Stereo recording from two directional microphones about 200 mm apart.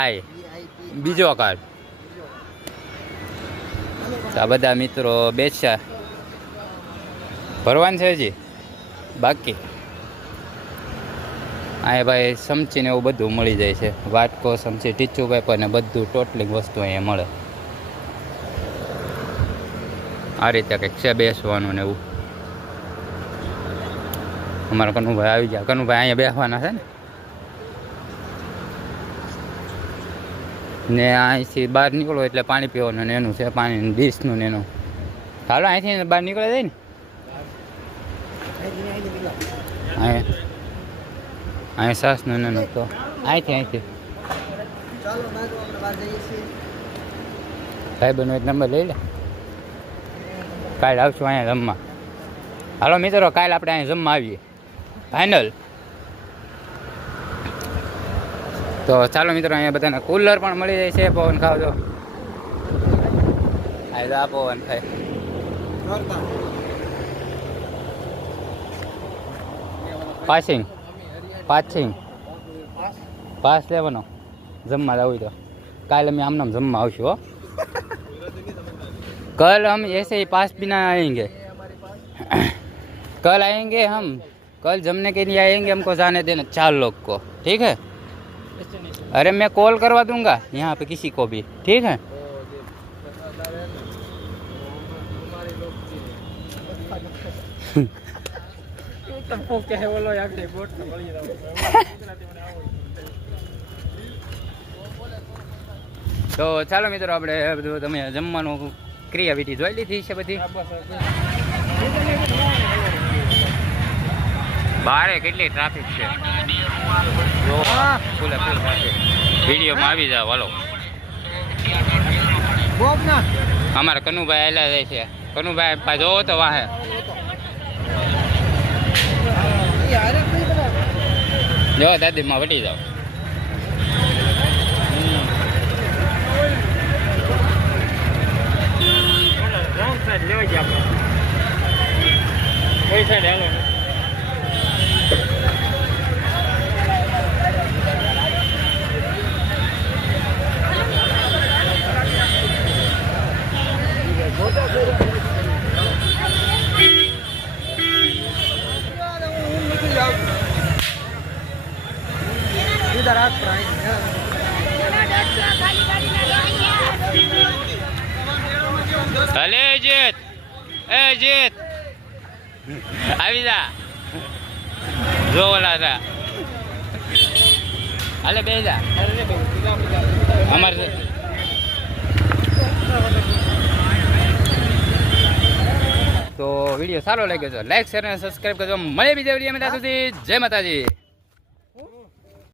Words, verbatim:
બીજો કાર્ડ આ બધા મિત્રો બેસ્યા ભરવાનું છે હજી બાકી. અહીંયા ભાઈ સમચીને એવું બધું મળી જાય છે. વાટકો સમચી ટીચું પેપર ને બધું ટોટલિંગ વસ્તુ અહીંયા મળે. આ રીતે કંઈક છે બેસવાનું ને એવું. અમારા કનુભાઈ આવી ગયા. કનુભાઈ અહીંયા બેસવાના છે ને ને અહીંથી બહાર નીકળો એટલે પાણી પીવાનું ને એનું છે પાણી ડીશનું ને એનું. હાલો અહીંથી બહાર નીકળે જાય ને અહીંયા અહીંયા સાસનું ને એનું તો અહીંથી અહીંથી ભાઈ બહેનો એક નંબર લઈ લે. કાલે આવશું અહીંયા જમવા. હાલો મિત્રો કાલે આપણે અહીંયા જમવા આવીએ ફાઇનલ. તો ચાલો મિત્રો અહીંયા બધાને કુલર પણ મળી જાય છે. પવન ખાવ તો આ પવન ખાય. પાસિંગ પાસિંગ પાસ લેવાનો જમવા જવું તો કાલે અમે આમને જમવા આવશું હો. कल हम ऐसे ही पास बिना आएंगे. कल आएंगे हम. कल जमने के लिए आएंगे. हमको जाने देना चार लोग को. ठीक है. अरे मैं कॉल करवा दूंगा यहाँ पे किसी को भी. ठीक है. તો ચાલો મિત્રો આપણે બધું તમે જમવાનું ક્રિયાવિધિ જોઈ લીધી છે બધી. બારે કેટલી ટ્રાફિક છે જો ફૂલે ફૂલ ટ્રાફિક. વિડીયોમાં આવી જાવ હાલો. અમારા કનુભાઈ આવેલા જાય છે. કનુભાઈ જોવો તો વાહે જો દાદીમાં વટી જાઓ. અલે જીત એ જીત આવી જા જો ઓલા જા અલે બે જા અમાર તો વિડીયો સારો લાગ્યો તો લાઈક શેર અને સબસ્ક્રાઈબ કરજો. મળે બીજા વિડીયોમાં. ત્યાં સુધી જય માતાજી.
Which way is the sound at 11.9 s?
15° right (ahead or behind).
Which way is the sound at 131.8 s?
45° left (ahead or behind).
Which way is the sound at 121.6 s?
50° left (ahead or behind).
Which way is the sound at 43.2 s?
25° right (ahead or behind).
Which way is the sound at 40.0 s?
15° right (ahead or behind).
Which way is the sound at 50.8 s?
10° right (ahead or behind).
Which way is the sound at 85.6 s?
10° right (ahead or behind).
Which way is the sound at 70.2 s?
5° right (ahead or behind).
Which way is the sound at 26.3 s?
15° right (ahead or behind).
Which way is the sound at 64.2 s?
15° left (ahead or behind).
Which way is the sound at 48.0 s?
25° right (ahead or behind).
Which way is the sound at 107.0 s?
10° left (ahead or behind).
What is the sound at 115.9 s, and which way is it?
Speech, 50° left (ahead or behind).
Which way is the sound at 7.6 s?
15° right (ahead or behind).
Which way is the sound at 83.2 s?
20° right (ahead or behind).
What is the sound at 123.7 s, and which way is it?
A man's voice, 10° left (ahead or behind).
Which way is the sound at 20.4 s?
5° right (ahead or behind).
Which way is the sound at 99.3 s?
55° right (ahead or behind).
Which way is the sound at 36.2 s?
5° left (ahead or behind).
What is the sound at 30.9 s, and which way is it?
Speech, 10° right (ahead or behind).